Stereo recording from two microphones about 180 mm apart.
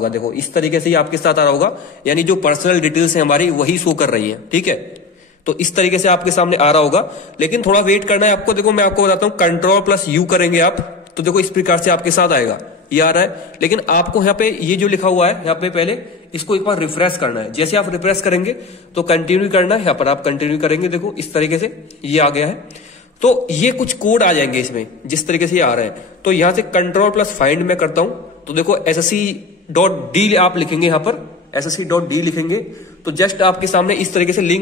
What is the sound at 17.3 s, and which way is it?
A man's voice, 30° left (ahead or behind).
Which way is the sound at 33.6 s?
40° left (ahead or behind).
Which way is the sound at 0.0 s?
55° left (ahead or behind).